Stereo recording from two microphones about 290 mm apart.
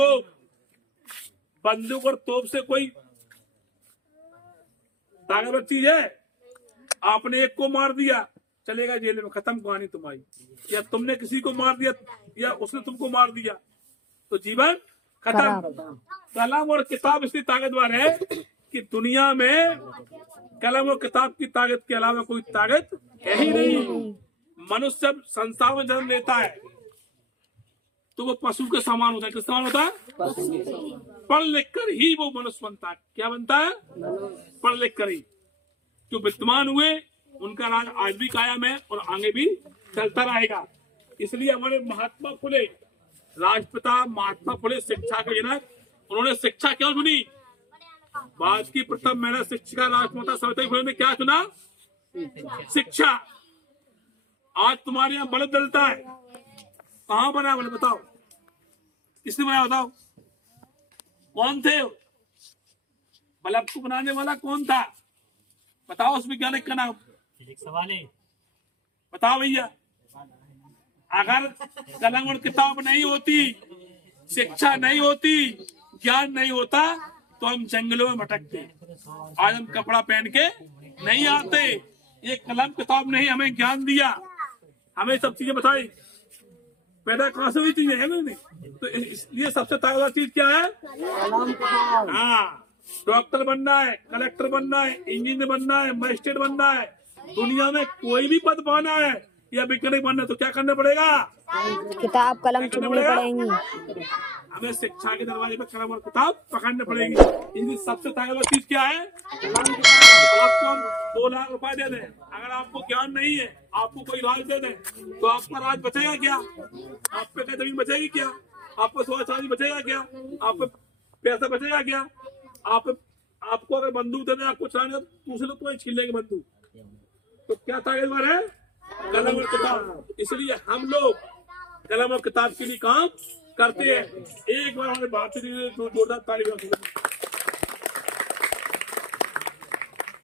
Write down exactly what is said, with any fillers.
बंदूक और तोप से कोई ताकतवर चीज है? आपने एक को मार दिया, चलेगा जेल में, खत्म कहानी तुम्हारी। या तुमने किसी को मार दिया या उसने तुमको मार दिया तो जीवन खत्म। कलम और किताब इसलिए ताकतवर है कि दुनिया में कलम और किताब की ताकत के अलावा कोई ताकत है ही नहीं। मनुष्य जब संसार में जन्म लेता है तो वो पशु के समान होता है। किस समान होता है? पढ़ लिख कर ही वो मनुष्य बनता है। क्या बनता है? पढ़ लिख कर ही। जो विद्वान हुए उनका राज आज भी कायम है और आगे भी चलता रहेगा। इसलिए हमारे महात्मा फुले, राष्ट्रपिता महात्मा फुले शिक्षा के जनक, उन्होंने शिक्षा क्यों चुनी? भारत की प्रथम महिला शिक्षिका राष्ट्रमाता सावित्री फुले ने क्या चुना? शिक्षा। आज तुम्हारे यहाँ बल्ब जलता है, कहाँ बना बल्ब बताओ? किसने बनाया बताओ? कौन थे? बल्ब को बनाने वाला कौन था? बताओ उस वैज्ञानिक का नाम बताओ भैया। अगर कलम और किताब नहीं होती, शिक्षा नहीं होती, ज्ञान नहीं होता तो हम जंगलों में भटकते। आज हम कपड़ा पहन के नहीं आते। ये कलम किताब नहीं हमें ज्ञान दिया, हमें सब चीजें बताई। पैदा कहाँ से हुई चीजें है नहीं? तो इसलिए सबसे ताकतवर चीज क्या है? हाँ, डॉक्टर बनना है, कलेक्टर बनना है, इंजीनियर बनना है, मजिस्ट्रेट बनना है, दुनिया में कोई भी पद पाना है या वैज्ञानिक बनना है तो क्या करना पड़ेगा? किताब कलम चुननी पड़ेगी। हमें शिक्षा के दरवाजे पे कलम और किताब पकड़ने पड़ेगी। इनकी सबसे ताकतवर चीज क्या है? आपको हम दो लाख रुपए दे दें, अगर आपको ज्ञान नहीं है, आपको कोई राज दे दें तो आपका राज बचेगा क्या? आप पे क्या जमीन बचेगी क्या? आप पे सोना चांदी बचेगा क्या? आप पे पैसा बचेगा क्या? आप आपको अगर बंदूक दे दें, आपको चलाने दूसरे लोग तो छीन लेंगे बंदूक। तो क्या ताकतवर है? कलम और किताब। इसलिए हम लोग कलम और किताब के लिए काम करते हैं। एक बार हमारे भारतीय जोरदार ताली बजाओ।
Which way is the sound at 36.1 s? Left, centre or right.
Centre.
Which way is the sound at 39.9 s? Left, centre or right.
Centre.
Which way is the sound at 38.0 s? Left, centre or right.
Centre.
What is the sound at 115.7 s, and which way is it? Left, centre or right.
A man's voice, centre.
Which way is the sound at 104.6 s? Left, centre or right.
Centre.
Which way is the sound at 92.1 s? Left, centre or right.
Centre.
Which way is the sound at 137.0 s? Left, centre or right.
Centre.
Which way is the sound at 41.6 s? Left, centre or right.
Left.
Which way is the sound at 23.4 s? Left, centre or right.
Centre.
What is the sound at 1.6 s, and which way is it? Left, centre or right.
Speech, centre.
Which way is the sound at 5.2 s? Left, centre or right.
Centre.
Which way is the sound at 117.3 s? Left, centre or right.
Centre.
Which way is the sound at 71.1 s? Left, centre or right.
Centre.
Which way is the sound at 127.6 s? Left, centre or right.
Centre.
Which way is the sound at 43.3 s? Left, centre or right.
Centre.